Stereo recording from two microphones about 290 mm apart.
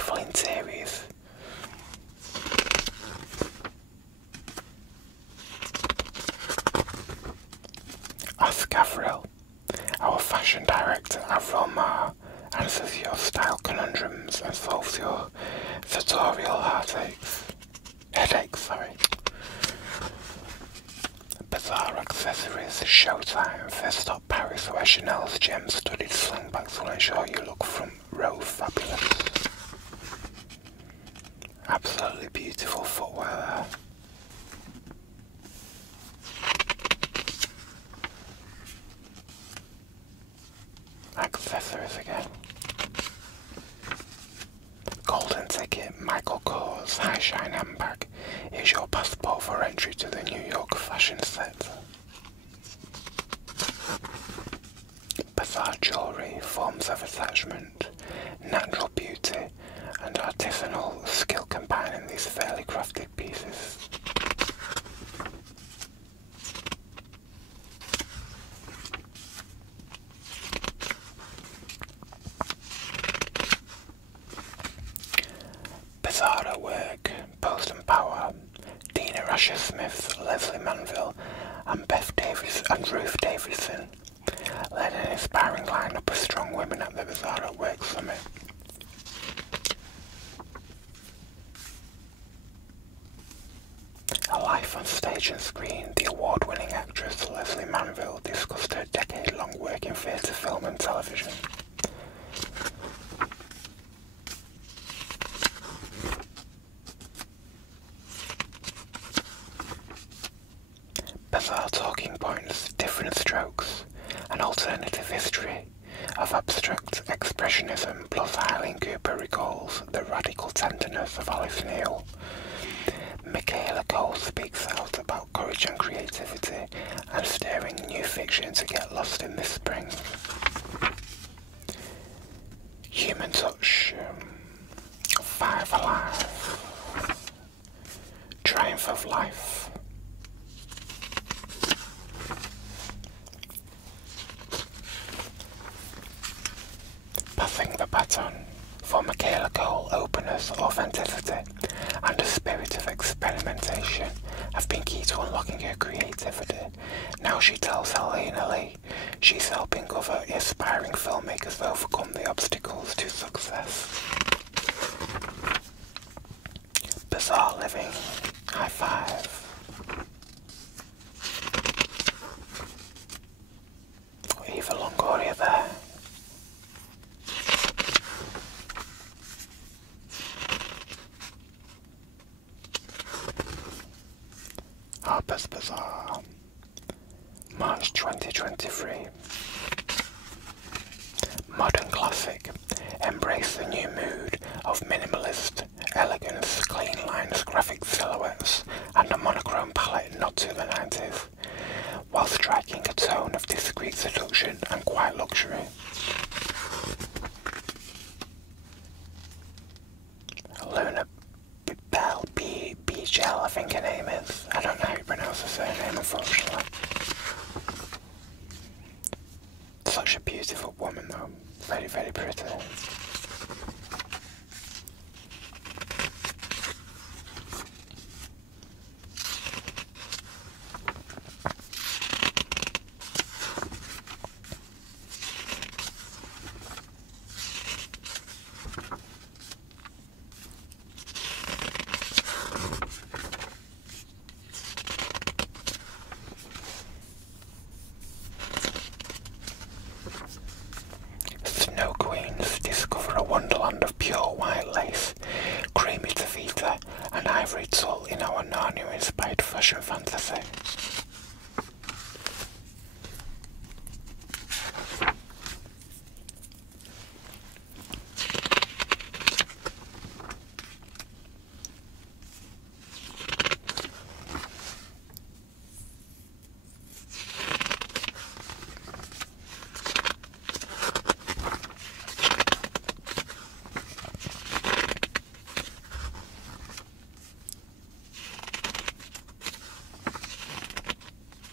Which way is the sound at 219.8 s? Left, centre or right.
Centre.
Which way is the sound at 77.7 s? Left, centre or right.
Centre.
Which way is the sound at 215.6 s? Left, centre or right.
Centre.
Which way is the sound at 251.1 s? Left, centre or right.
Centre.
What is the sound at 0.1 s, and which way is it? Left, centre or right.
Whispering, centre.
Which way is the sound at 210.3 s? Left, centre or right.
Centre.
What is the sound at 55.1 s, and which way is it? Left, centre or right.
Speech, centre.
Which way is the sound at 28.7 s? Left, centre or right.
Right.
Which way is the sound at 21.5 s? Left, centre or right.
Centre.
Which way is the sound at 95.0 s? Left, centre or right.
Centre.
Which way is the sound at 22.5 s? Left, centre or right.
Centre.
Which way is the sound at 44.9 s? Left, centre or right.
Centre.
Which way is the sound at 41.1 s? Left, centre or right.
Centre.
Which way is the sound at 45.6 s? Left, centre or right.
Centre.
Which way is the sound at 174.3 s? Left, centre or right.
Centre.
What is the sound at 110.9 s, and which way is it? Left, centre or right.
Whispering, centre.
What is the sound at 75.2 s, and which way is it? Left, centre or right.
Whispering, centre.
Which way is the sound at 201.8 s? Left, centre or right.
Centre.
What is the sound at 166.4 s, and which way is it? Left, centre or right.
Whispering, centre.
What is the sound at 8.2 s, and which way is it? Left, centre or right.
Whispering, centre.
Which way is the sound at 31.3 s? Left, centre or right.
Centre.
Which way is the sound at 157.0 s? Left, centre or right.
Centre.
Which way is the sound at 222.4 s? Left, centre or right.
Right.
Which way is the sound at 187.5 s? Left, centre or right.
Centre.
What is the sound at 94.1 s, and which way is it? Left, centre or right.
Chewing, centre.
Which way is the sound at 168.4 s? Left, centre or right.
Centre.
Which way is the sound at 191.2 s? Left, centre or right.
Centre.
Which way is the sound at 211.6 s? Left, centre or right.
Centre.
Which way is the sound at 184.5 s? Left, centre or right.
Centre.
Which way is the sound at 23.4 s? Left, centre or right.
Centre.